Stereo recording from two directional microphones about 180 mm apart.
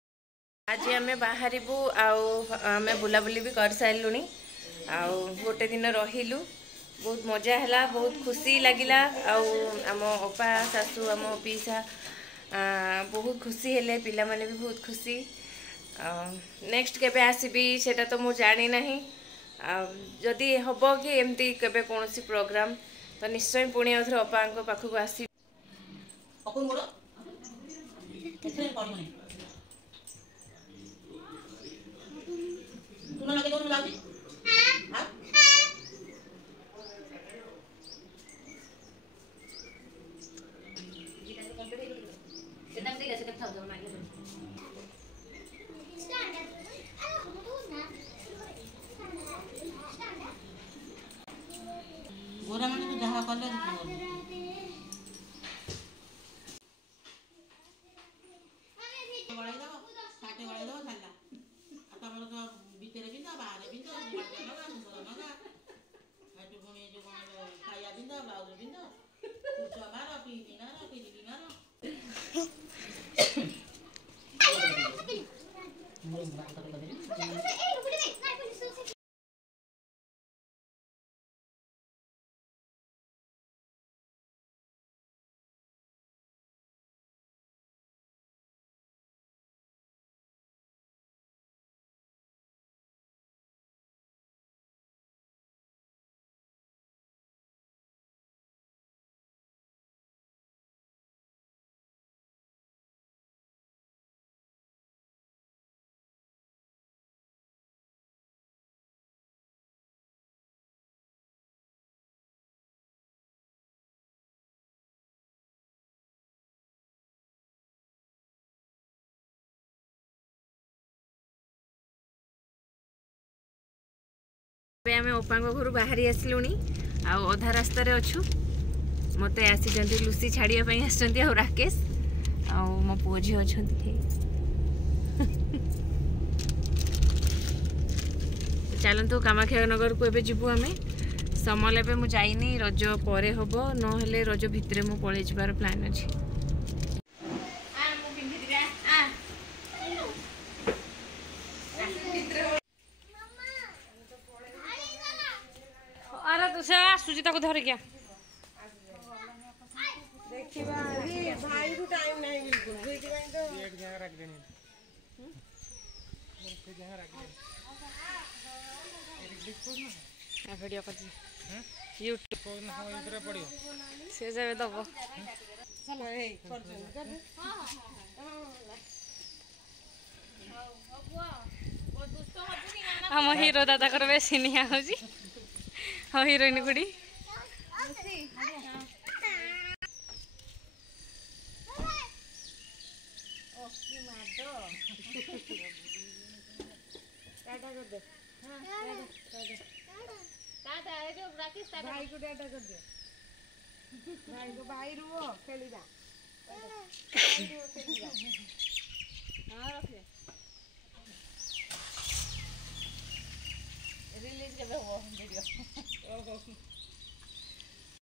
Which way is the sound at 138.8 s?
Centre (ahead or behind).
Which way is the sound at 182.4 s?
5° left (ahead or behind).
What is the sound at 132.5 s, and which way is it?
Speech, 20° left (ahead or behind).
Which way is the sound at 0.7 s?
Centre (ahead or behind).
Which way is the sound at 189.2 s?
50° right (ahead or behind).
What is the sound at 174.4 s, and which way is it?
A woman's voice, 5° right (ahead or behind).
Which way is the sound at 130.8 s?
10° left (ahead or behind).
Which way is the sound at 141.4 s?
5° right (ahead or behind).